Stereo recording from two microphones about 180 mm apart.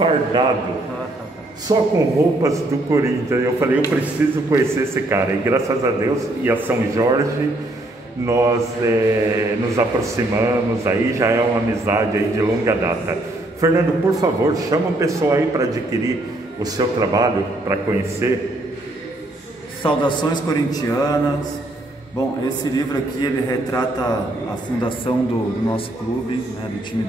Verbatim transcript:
fardado, só com roupas do Corinthians. Eu falei, eu preciso conhecer esse cara. E graças a Deus, e a São Jorge, nós é, nos aproximamos, aí já é uma amizade aí de longa data. Fernando, por favor, chama a pessoa aí para adquirir o seu trabalho, para conhecer. Saudações corintianas. Bom, esse livro aqui, ele retrata a fundação do, do nosso clube, né, do time do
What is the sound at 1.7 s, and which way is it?
A man's voice, 20° right (ahead or behind).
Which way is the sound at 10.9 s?
15° right (ahead or behind).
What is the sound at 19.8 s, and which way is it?
A man's voice, 25° left (ahead or behind).